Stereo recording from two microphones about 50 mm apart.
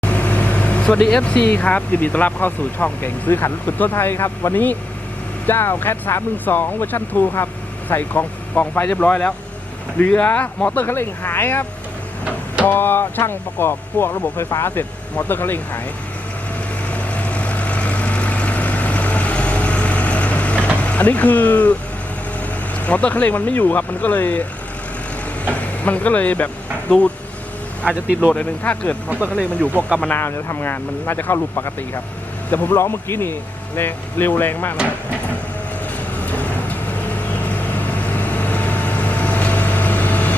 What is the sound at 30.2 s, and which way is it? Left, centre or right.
Speech, left.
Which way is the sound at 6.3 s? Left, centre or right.
Left.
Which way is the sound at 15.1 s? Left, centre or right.
Left.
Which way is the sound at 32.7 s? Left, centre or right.
Left.